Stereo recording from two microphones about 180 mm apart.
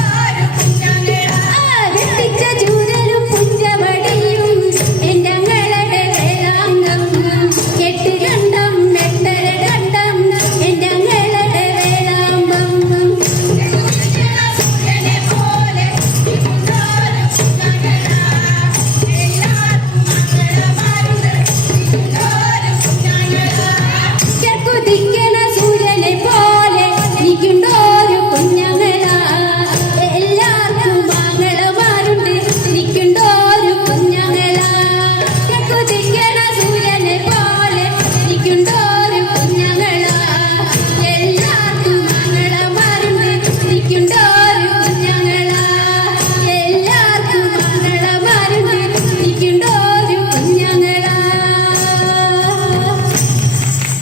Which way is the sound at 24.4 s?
50° left (ahead or behind).